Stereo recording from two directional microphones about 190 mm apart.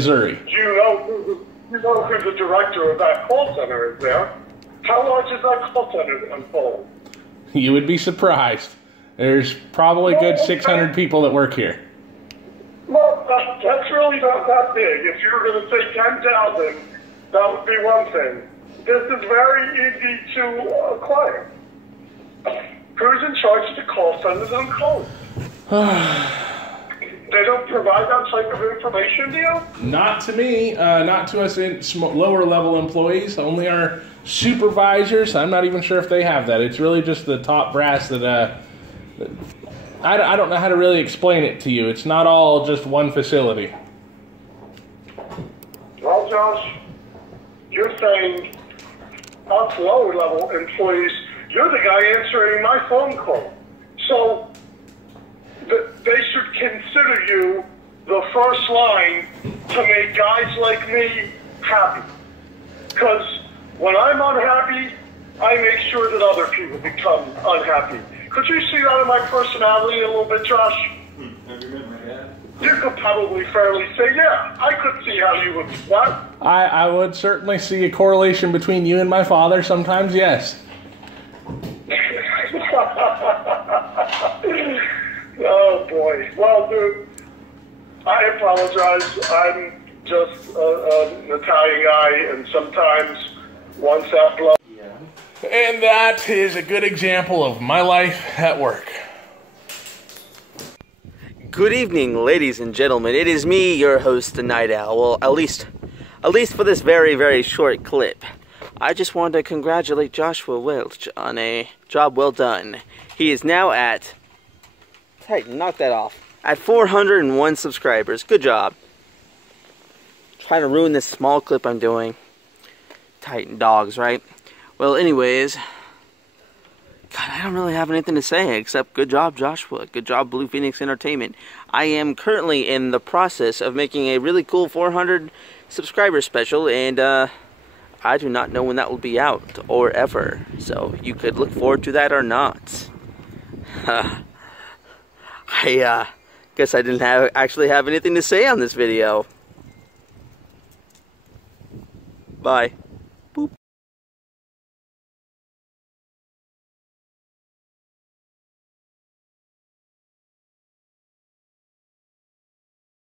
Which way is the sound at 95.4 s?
5° left (ahead or behind).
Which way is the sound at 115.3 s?
15° left (ahead or behind).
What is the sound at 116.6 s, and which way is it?
Speech, centre (ahead or behind).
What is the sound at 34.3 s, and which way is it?
A man's voice, 35° right (ahead or behind).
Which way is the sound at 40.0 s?
25° right (ahead or behind).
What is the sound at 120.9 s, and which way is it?
Speech, 10° left (ahead or behind).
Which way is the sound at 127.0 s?
Centre (ahead or behind).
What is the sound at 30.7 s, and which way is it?
Speech, 50° right (ahead or behind).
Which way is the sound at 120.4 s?
30° left (ahead or behind).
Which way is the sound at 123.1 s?
5° left (ahead or behind).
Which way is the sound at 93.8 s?
15° right (ahead or behind).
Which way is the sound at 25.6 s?
30° right (ahead or behind).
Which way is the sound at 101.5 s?
Centre (ahead or behind).